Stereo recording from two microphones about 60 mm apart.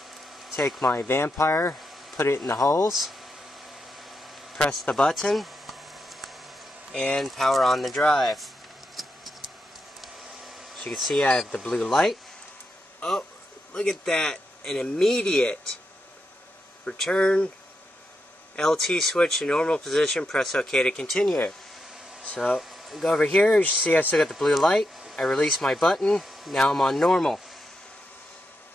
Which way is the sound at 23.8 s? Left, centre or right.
Left.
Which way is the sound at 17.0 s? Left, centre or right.
Centre.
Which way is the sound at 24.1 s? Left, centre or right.
Centre.